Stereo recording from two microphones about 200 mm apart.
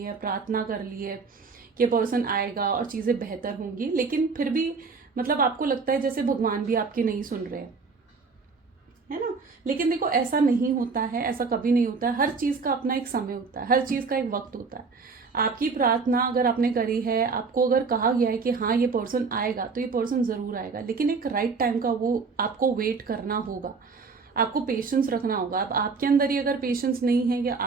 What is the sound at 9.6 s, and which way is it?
A woman's voice, 45° right (ahead or behind).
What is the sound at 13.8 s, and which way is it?
A woman's voice, 45° right (ahead or behind).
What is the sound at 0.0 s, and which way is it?
A woman's voice, 45° right (ahead or behind).